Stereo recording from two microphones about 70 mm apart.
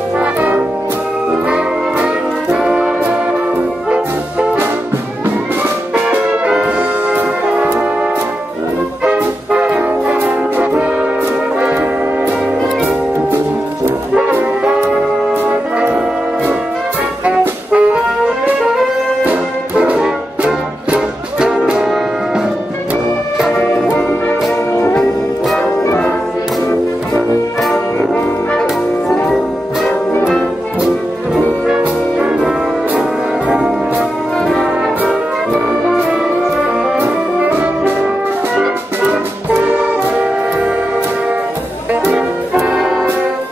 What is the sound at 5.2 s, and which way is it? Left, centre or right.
Music, right.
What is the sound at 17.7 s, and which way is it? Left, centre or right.
Music, right.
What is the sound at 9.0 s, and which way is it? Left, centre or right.
Brass instrument, right.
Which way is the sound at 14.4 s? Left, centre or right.
Centre.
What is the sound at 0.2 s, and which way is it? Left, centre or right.
Brass instrument, right.